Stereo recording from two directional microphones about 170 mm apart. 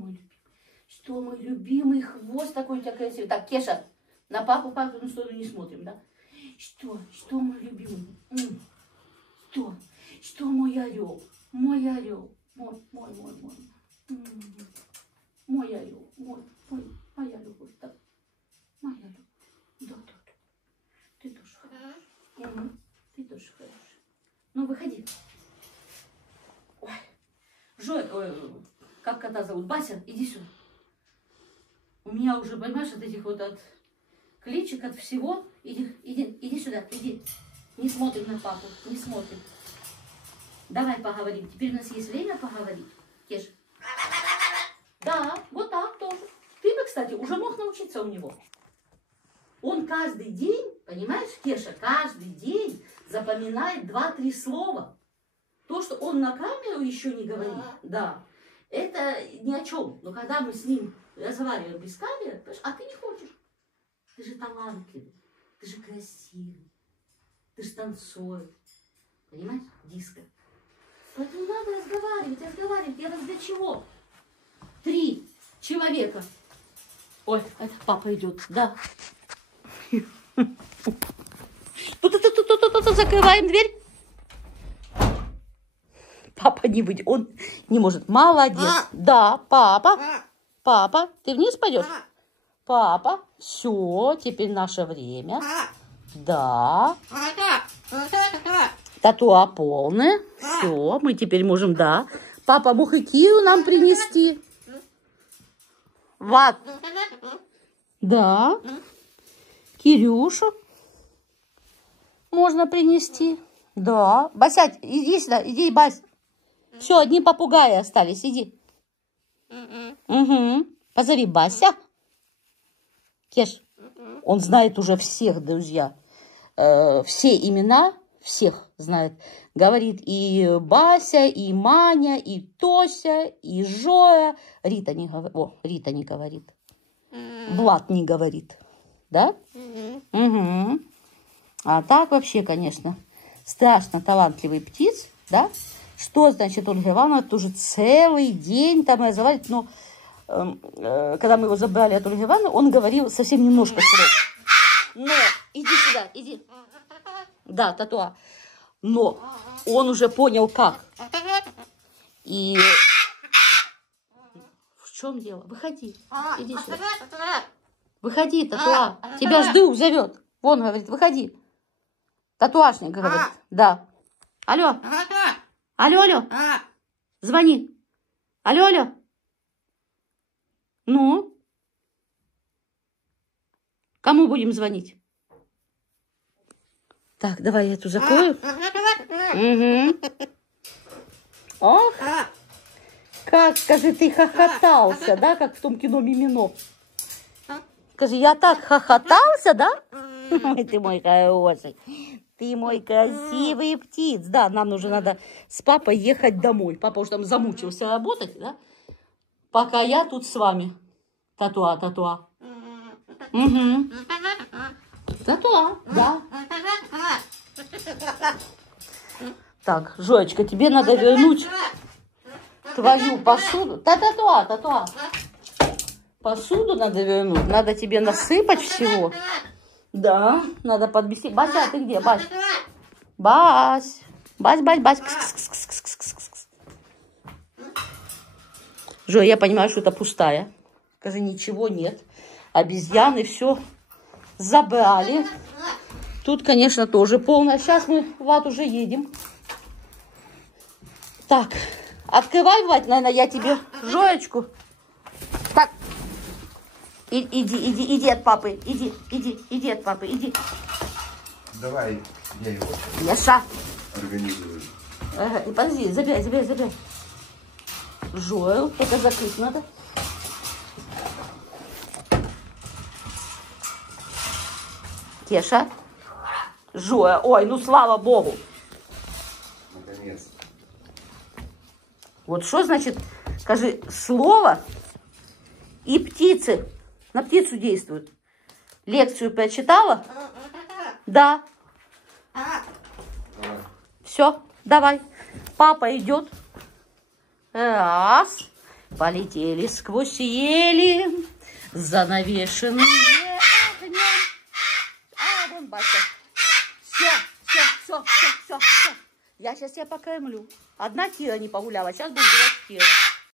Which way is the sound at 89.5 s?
40° left (ahead or behind).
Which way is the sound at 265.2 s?
25° left (ahead or behind).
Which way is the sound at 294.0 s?
5° right (ahead or behind).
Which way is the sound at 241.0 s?
20° left (ahead or behind).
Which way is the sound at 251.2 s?
40° left (ahead or behind).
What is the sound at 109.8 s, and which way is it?
A woman's voice, 40° left (ahead or behind).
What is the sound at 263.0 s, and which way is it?
Speech, 15° left (ahead or behind).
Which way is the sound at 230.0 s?
25° right (ahead or behind).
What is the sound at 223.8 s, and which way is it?
Speech, 25° left (ahead or behind).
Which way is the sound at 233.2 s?
5° right (ahead or behind).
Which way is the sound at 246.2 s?
40° left (ahead or behind).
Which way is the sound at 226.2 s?
40° left (ahead or behind).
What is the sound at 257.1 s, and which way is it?
Speech, 5° left (ahead or behind).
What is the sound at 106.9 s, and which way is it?
A woman's voice, 40° left (ahead or behind).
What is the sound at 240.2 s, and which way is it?
Speech, 5° left (ahead or behind).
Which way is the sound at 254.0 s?
10° right (ahead or behind).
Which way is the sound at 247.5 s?
55° left (ahead or behind).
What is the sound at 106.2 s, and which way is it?
A woman's voice, 15° left (ahead or behind).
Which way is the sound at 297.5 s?
5° left (ahead or behind).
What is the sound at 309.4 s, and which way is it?
Speech, 20° left (ahead or behind).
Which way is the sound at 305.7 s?
15° left (ahead or behind).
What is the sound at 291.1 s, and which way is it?
Speech, centre (ahead or behind).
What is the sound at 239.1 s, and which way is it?
A woman's voice, 5° right (ahead or behind).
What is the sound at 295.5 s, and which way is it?
Speech, 10° left (ahead or behind).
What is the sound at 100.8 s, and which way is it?
Speech, 5° right (ahead or behind).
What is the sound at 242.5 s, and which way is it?
Speech, 25° left (ahead or behind).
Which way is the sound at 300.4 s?
10° left (ahead or behind).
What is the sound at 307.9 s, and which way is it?
Crow, 20° left (ahead or behind).